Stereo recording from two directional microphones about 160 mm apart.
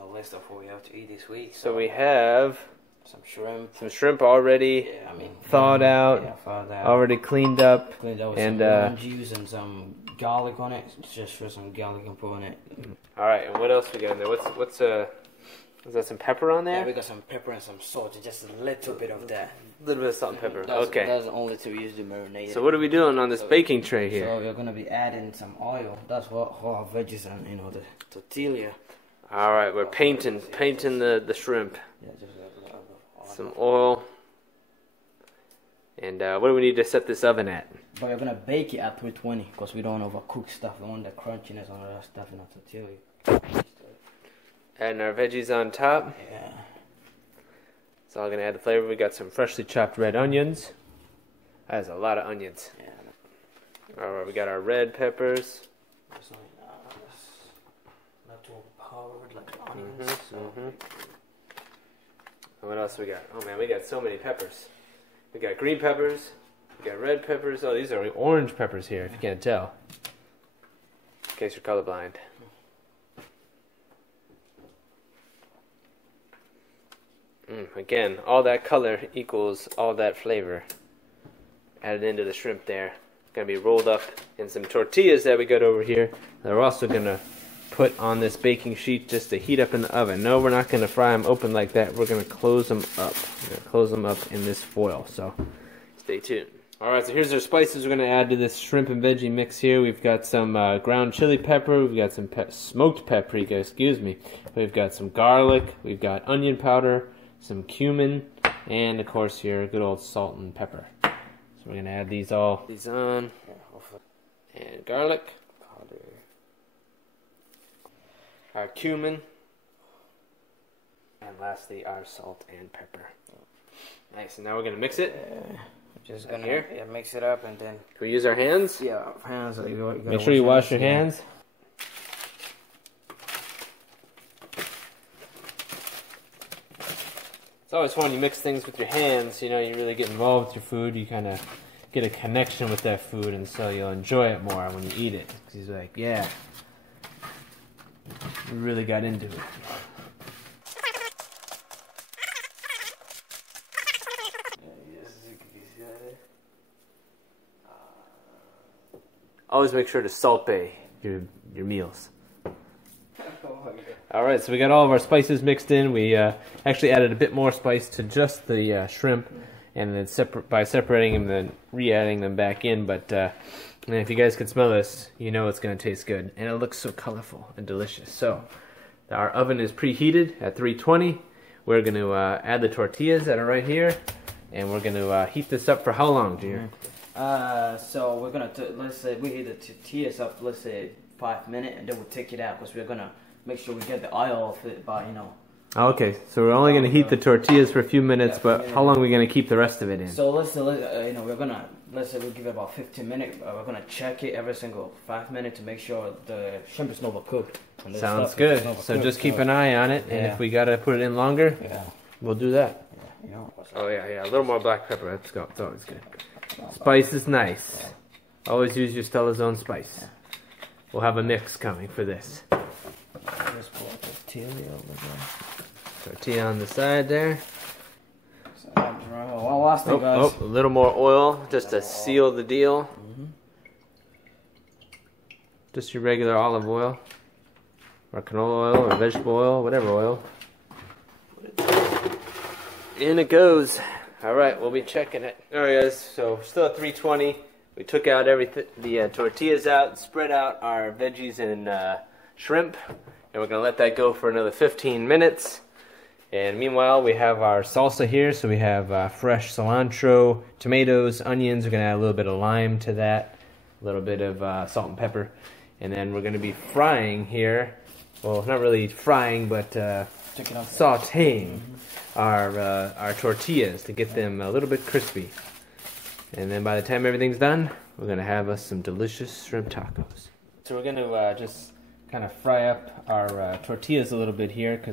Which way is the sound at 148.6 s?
25° left (ahead or behind).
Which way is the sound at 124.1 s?
45° left (ahead or behind).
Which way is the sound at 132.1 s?
5° right (ahead or behind).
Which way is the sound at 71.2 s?
10° right (ahead or behind).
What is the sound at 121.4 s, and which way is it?
Speech, 35° left (ahead or behind).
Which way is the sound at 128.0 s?
25° left (ahead or behind).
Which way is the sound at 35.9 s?
5° right (ahead or behind).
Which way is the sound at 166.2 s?
Centre (ahead or behind).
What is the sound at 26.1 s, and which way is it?
A man's voice, 40° right (ahead or behind).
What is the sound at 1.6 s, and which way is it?
Speech, 10° right (ahead or behind).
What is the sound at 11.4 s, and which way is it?
Speech, 45° right (ahead or behind).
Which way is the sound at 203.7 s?
Centre (ahead or behind).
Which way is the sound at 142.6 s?
30° left (ahead or behind).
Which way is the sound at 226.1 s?
Centre (ahead or behind).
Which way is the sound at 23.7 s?
Centre (ahead or behind).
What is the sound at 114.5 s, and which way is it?
Speech, 45° left (ahead or behind).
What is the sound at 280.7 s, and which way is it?
Speech, 50° right (ahead or behind).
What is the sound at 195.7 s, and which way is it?
Speech, 20° right (ahead or behind).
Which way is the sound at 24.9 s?
65° right (ahead or behind).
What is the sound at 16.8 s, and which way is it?
Speech, 55° right (ahead or behind).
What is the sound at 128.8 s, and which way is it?
Speech, 15° right (ahead or behind).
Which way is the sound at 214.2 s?
Centre (ahead or behind).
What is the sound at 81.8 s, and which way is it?
Speech, 5° left (ahead or behind).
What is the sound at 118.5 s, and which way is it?
Speech, 45° left (ahead or behind).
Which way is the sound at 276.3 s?
5° left (ahead or behind).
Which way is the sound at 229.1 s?
20° left (ahead or behind).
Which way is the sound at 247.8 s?
10° left (ahead or behind).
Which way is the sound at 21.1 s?
40° right (ahead or behind).